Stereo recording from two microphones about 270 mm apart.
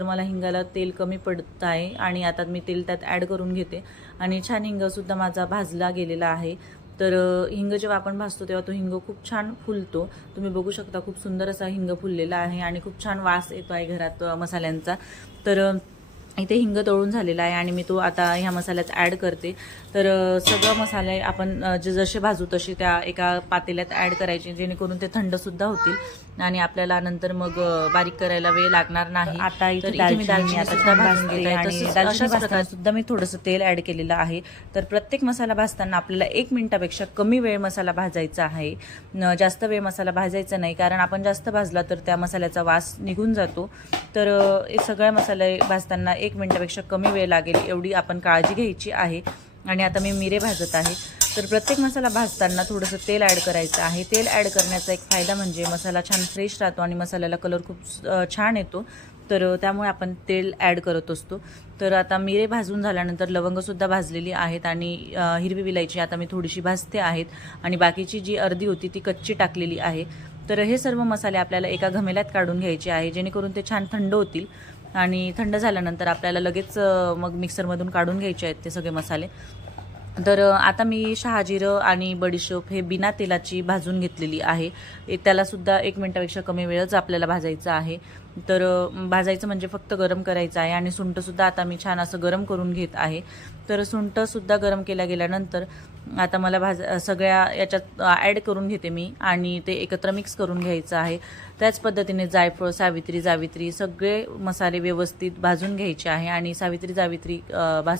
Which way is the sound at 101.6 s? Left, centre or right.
Centre.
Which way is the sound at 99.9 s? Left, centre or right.
Centre.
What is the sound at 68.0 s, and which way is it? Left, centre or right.
Speech, centre.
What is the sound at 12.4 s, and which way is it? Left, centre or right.
Speech, centre.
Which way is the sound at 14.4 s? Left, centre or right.
Centre.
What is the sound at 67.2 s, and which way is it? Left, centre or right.
A woman's voice, right.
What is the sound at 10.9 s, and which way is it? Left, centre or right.
A woman's voice, right.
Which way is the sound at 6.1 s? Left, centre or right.
Centre.